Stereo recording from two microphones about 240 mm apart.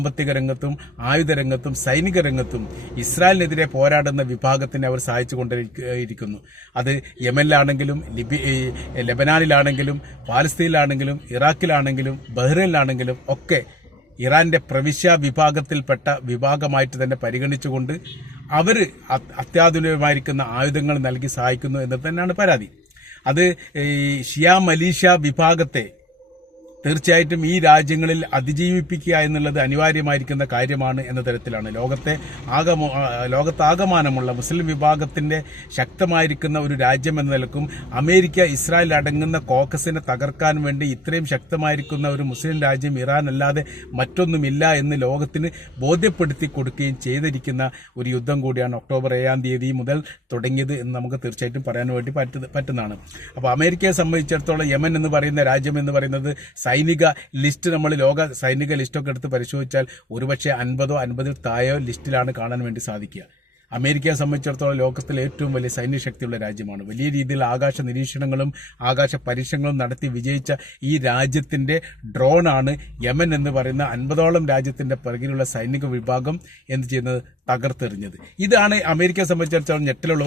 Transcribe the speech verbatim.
സാമ്പത്തിക രംഗത്തും ആയുധ രംഗത്തും സൈനിക രംഗത്തും ഇസ്രായേലിനെതിരെ പോരാടുന്ന വിഭാഗത്തിനെ അവർ സഹായിച്ചുകൊണ്ടിരിക്കുന്നു. അത് യമനിലാണെങ്കിലും ലിബി ലെബനാനിലാണെങ്കിലും പാലസ്തീനിലാണെങ്കിലും ഇറാഖിലാണെങ്കിലും ബഹ്റൈനിലാണെങ്കിലും ഒക്കെ ഇറാന്റെ പ്രവിശ്യ വിഭാഗത്തിൽപ്പെട്ട വിഭാഗമായിട്ട് തന്നെ പരിഗണിച്ചുകൊണ്ട് അവർ അത്യാധുനികമായിരിക്കുന്ന ആയുധങ്ങൾ നൽകി സഹായിക്കുന്നു എന്ന് തന്നെയാണ് പരാതി. അത് ഈ ഷിയ മലീഷ്യ വിഭാഗത്തെ തീർച്ചയായിട്ടും ഈ രാജ്യങ്ങളിൽ അതിജീവിപ്പിക്കുക എന്നുള്ളത് അനിവാര്യമായിരിക്കുന്ന കാര്യമാണ് എന്ന തരത്തിലാണ് ലോകത്തെ ആകമ ലോകത്താകമാനമുള്ള മുസ്ലിം വിഭാഗത്തിന്റെ ശക്തമായിരിക്കുന്ന ഒരു രാജ്യം എന്ന നിലക്കും അമേരിക്ക ഇസ്രായേൽ അടങ്ങുന്ന കോക്കസിനെ തകർക്കാൻ വേണ്ടി ഇത്രയും ശക്തമായിരിക്കുന്ന ഒരു മുസ്ലിം രാജ്യം ഇറാൻ അല്ലാതെ മറ്റൊന്നുമില്ല എന്ന് ലോകത്തിന് ബോധ്യപ്പെടുത്തി കൊടുക്കുകയും ചെയ്തിരിക്കുന്ന ഒരു യുദ്ധം കൂടിയാണ് ഒക്ടോബർ ഏഴാം തീയതി മുതൽ തുടങ്ങിയത് എന്ന് നമുക്ക് തീർച്ചയായിട്ടും പറയാൻ വേണ്ടി പറ്റുന്നതാണ്. അപ്പോൾ അമേരിക്കയെ സംബന്ധിച്ചിടത്തോളം യമൻ എന്ന് പറയുന്ന രാജ്യം എന്ന് പറയുന്നത് സൈനിക ലിസ്റ്റ് നമ്മൾ ലോക സൈനിക ലിസ്റ്റൊക്കെ എടുത്ത് പരിശോധിച്ചാൽ ഒരുപക്ഷെ അൻപതോ അൻപതിൽ താഴെയോ ലിസ്റ്റിലാണ് കാണാൻ വേണ്ടി സാധിക്കുക. അമേരിക്കയെ സംബന്ധിച്ചിടത്തോളം ലോകത്തിലെ ഏറ്റവും വലിയ സൈന്യശക്തിയുള്ള രാജ്യമാണ്. വലിയ രീതിയിൽ ആകാശ നിരീക്ഷണങ്ങളും ആകാശ പരീക്ഷണങ്ങളും നടത്തി വിജയിച്ച ഈ രാജ്യത്തിന്റെ ഡ്രോണാണ് യമൻ എന്ന് പറയുന്ന അൻപതോളം രാജ്യത്തിന്റെ പിറകിലുള്ള സൈനിക വിഭാഗം എന്ത് ചെയ്യുന്നത് തകർത്തെറിഞ്ഞത്. ഇതാണ് അമേരിക്കയെ സംബന്ധിച്ചിടത്തോളം ഞെട്ടലുള്ള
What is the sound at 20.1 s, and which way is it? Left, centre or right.
A man's voice, centre.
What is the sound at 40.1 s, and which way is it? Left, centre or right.
A man's voice, centre.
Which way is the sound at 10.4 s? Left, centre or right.
Centre.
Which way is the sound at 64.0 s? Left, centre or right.
Centre.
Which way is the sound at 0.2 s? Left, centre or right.
Centre.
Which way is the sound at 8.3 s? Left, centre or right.
Centre.